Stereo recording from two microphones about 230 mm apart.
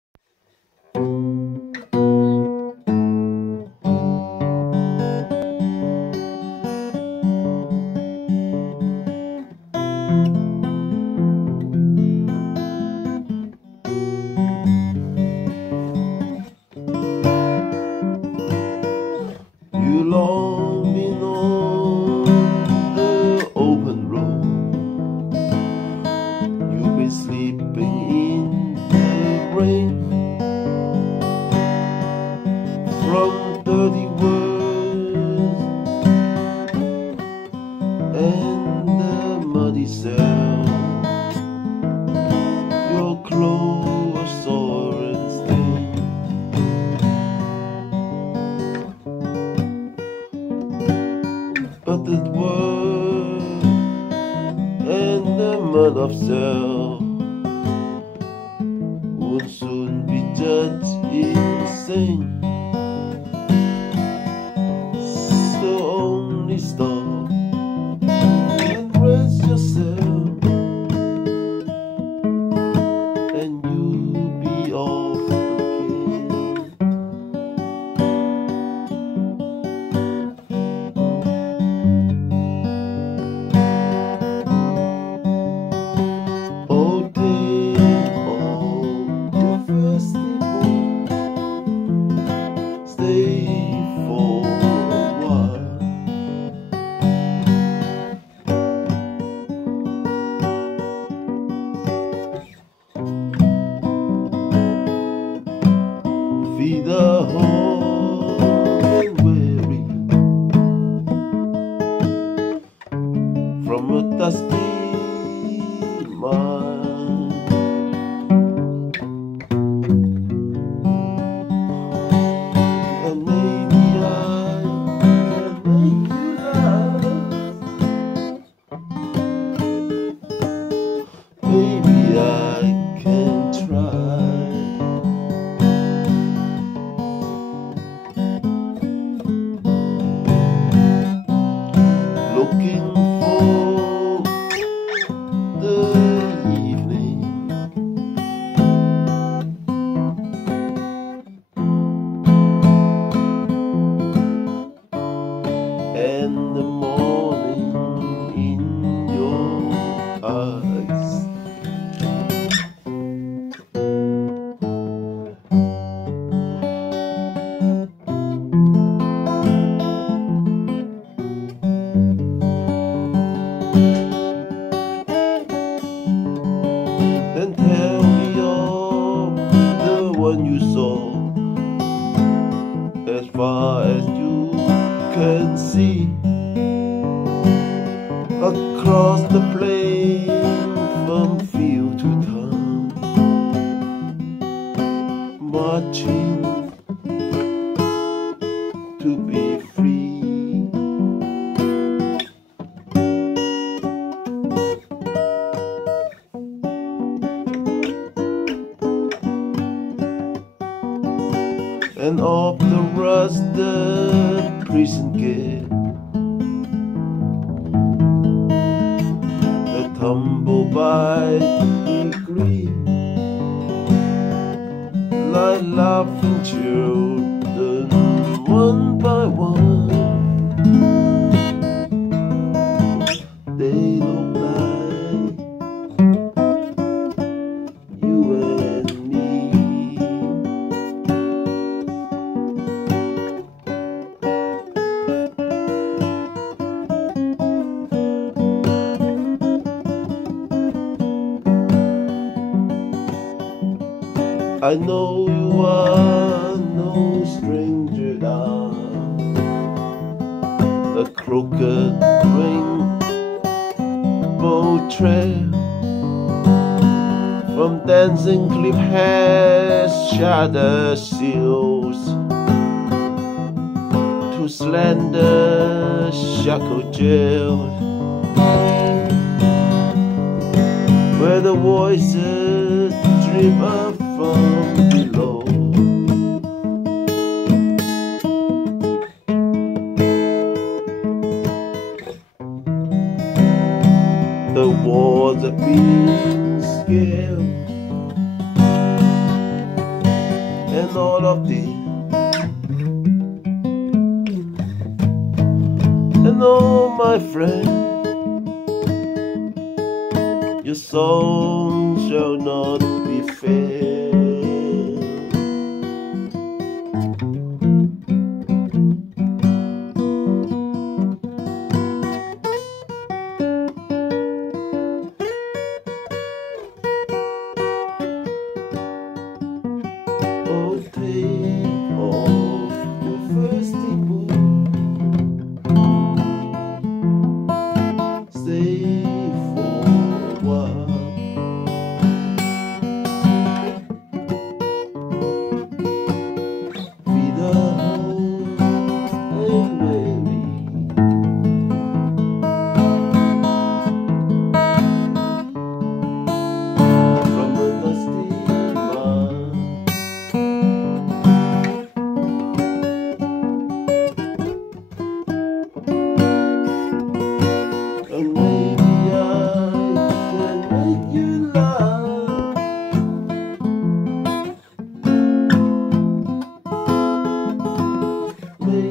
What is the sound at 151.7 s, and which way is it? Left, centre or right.
Music, left.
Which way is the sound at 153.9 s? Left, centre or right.
Centre.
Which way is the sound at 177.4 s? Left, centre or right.
Centre.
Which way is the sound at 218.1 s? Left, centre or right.
Left.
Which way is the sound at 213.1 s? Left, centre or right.
Centre.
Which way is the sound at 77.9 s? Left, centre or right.
Left.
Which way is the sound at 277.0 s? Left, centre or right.
Centre.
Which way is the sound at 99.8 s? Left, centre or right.
Left.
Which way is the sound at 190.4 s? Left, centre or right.
Left.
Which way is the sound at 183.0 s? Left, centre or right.
Centre.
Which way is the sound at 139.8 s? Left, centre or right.
Left.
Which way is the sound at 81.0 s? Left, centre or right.
Left.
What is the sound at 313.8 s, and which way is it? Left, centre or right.
Music, left.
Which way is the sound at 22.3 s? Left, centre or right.
Left.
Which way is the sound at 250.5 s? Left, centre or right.
Left.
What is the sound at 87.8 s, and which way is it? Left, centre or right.
Music, left.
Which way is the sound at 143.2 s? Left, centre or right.
Left.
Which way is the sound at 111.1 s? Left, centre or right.
Left.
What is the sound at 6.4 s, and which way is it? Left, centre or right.
Music, left.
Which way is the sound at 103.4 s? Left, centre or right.
Left.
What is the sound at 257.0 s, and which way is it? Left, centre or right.
Music, left.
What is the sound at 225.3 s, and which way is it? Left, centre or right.
Music, centre.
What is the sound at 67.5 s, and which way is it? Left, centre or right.
Music, left.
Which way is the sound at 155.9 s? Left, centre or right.
Centre.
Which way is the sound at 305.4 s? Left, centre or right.
Left.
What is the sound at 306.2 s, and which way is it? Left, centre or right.
Music, centre.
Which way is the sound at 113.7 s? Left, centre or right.
Centre.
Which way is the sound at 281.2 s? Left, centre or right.
Centre.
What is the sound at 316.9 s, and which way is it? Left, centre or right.
Music, left.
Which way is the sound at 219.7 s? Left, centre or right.
Centre.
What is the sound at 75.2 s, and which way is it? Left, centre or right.
Music, left.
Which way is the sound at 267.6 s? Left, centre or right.
Centre.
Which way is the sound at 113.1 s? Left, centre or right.
Left.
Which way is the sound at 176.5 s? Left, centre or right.
Left.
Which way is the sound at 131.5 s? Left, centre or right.
Centre.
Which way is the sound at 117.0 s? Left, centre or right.
Centre.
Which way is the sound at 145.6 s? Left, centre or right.
Centre.